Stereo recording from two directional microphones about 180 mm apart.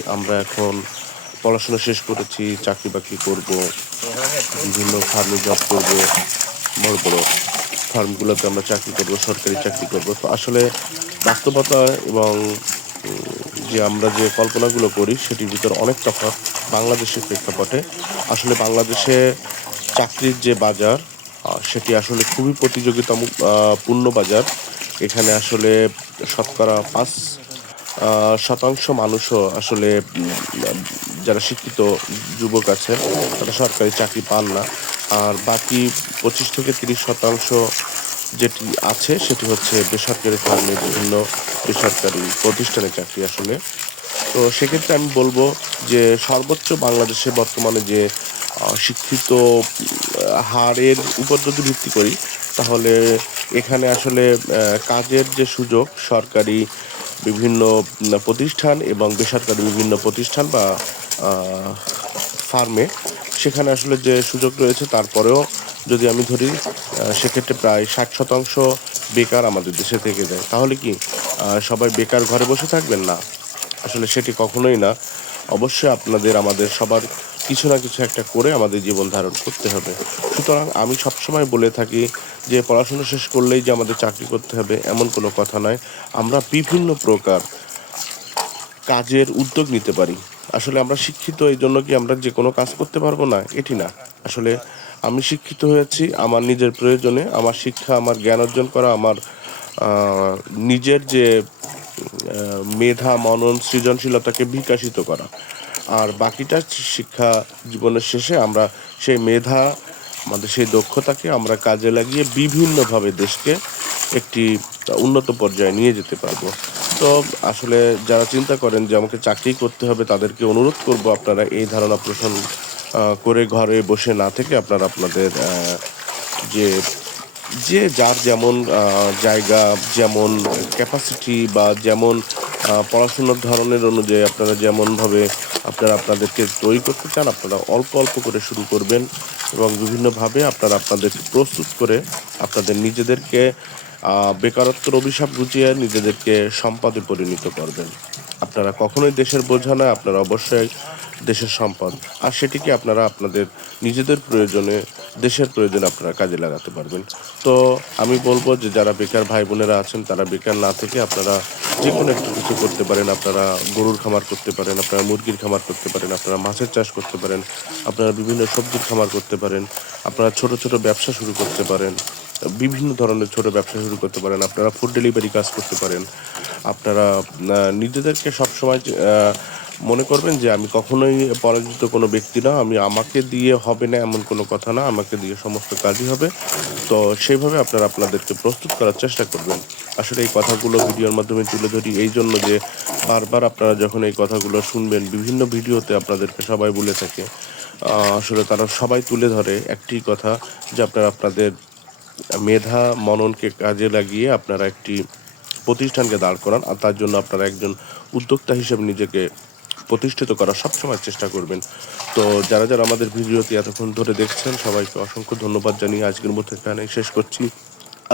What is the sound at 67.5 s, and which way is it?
Speech, 45° left (ahead or behind).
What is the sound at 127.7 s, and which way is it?
Speech, 45° left (ahead or behind).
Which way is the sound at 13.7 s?
40° left (ahead or behind).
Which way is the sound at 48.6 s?
45° left (ahead or behind).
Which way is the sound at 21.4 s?
40° left (ahead or behind).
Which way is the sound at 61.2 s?
55° left (ahead or behind).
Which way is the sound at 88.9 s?
45° left (ahead or behind).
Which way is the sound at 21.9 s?
40° left (ahead or behind).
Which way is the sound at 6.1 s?
35° right (ahead or behind).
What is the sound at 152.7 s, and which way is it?
Speech, 50° left (ahead or behind).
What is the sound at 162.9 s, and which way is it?
Speech, 45° left (ahead or behind).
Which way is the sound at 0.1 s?
40° left (ahead or behind).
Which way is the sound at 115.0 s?
45° left (ahead or behind).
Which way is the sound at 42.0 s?
35° left (ahead or behind).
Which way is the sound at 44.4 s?
55° left (ahead or behind).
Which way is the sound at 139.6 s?
45° left (ahead or behind).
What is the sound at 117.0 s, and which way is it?
Speech, 45° left (ahead or behind).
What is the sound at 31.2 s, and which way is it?
Speech, 40° left (ahead or behind).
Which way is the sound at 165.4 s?
50° left (ahead or behind).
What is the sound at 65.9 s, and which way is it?
Speech, 45° left (ahead or behind).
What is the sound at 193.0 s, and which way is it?
Speech, 45° left (ahead or behind).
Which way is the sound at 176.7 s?
50° left (ahead or behind).